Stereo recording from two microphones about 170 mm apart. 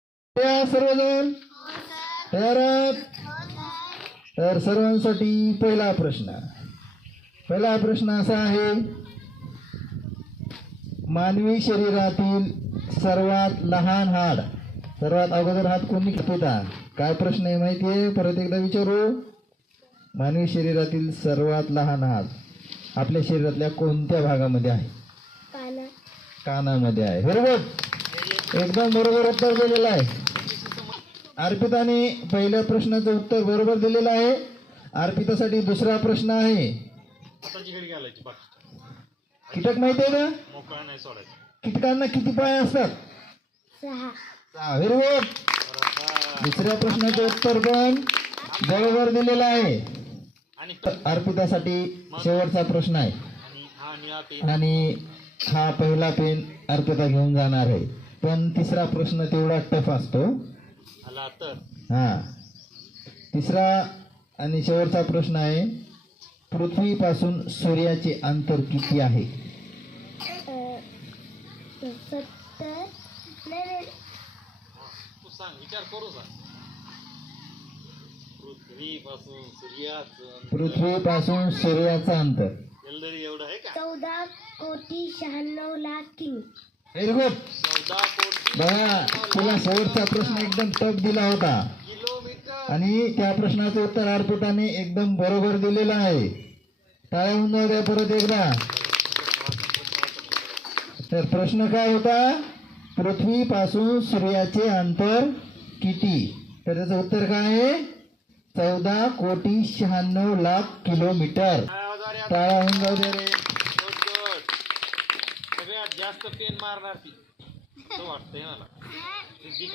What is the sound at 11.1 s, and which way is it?
A man's voice, 15° left (ahead or behind).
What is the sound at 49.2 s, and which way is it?
Speech, 15° left (ahead or behind).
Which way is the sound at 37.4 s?
25° right (ahead or behind).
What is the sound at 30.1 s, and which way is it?
Run, centre (ahead or behind).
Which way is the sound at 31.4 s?
15° left (ahead or behind).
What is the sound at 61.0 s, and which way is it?
Speech, 25° right (ahead or behind).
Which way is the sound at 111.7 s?
25° right (ahead or behind).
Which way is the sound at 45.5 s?
20° left (ahead or behind).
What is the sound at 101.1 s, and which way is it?
Speech, 15° left (ahead or behind).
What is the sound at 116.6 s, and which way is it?
Speech, 25° right (ahead or behind).